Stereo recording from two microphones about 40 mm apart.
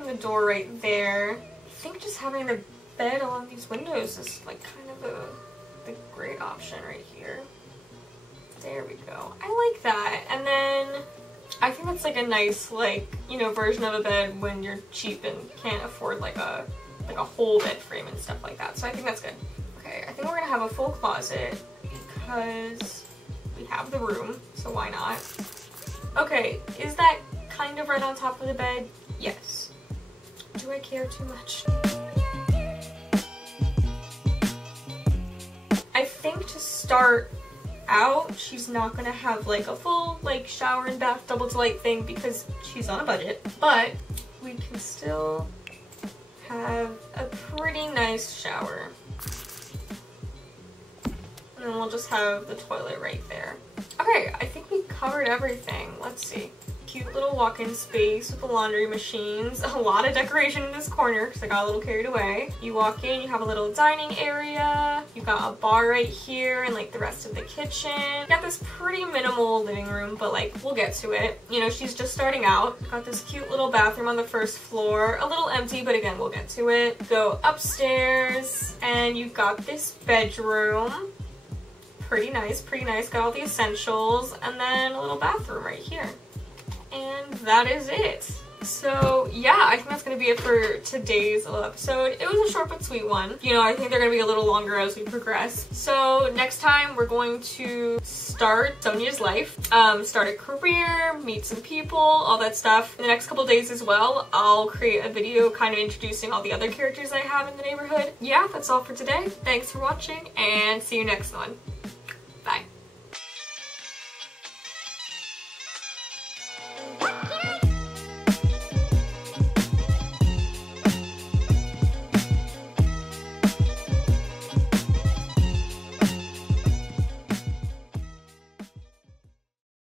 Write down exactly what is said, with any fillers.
The door right there. I think just having the bed along these windows is like kind of a the great option right here. There we go. I like that. And then I think that's like a nice, like, you know, version of a bed when you're cheap and can't afford like a like a whole bed frame and stuff like that. So I think that's good. Okay, I think we're gonna have a full closet because we have the room, so why not? Okay, is that kind of right on top of the bed? Yes. Do I care too much? I think to start out, she's not gonna have like a full like shower and bath double delight thing because she's on a budget, but we can still have a pretty nice shower. And then we'll just have the toilet right there. Okay, I think we covered everything. Let's see. Cute little walk-in space with the laundry machines. A lot of decoration in this corner because I got a little carried away. You walk in, you have a little dining area. You've got a bar right here and like the rest of the kitchen. You got this pretty minimal living room, but like we'll get to it. You know, she's just starting out. Got this cute little bathroom on the first floor. A little empty, but again, we'll get to it. Go upstairs and you've got this bedroom. Pretty nice, pretty nice. Got all the essentials and then a little bathroom right here. And that is it. So yeah, I think that's gonna be it for today's little episode. It was a short but sweet one. You know, I think they're gonna be a little longer as we progress. So next time we're going to start Sonia's life, um, start a career, meet some people, all that stuff. In the next couple days as well, I'll create a video kind of introducing all the other characters I have in the neighborhood. Yeah, that's all for today. Thanks for watching and see you next one. Bye.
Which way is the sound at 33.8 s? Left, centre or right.
Centre.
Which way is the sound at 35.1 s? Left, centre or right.
Centre.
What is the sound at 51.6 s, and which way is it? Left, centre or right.
Speech, centre.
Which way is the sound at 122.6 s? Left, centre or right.
Right.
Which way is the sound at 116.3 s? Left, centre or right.
Centre.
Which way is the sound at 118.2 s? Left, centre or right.
Centre.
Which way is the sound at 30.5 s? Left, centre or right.
Centre.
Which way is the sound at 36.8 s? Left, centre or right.
Centre.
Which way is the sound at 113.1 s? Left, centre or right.
Centre.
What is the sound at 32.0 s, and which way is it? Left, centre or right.
Music, centre.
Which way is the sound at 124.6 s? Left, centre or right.
Centre.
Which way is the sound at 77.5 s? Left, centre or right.
Centre.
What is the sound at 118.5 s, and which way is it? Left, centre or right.
Music, centre.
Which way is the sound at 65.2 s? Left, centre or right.
Centre.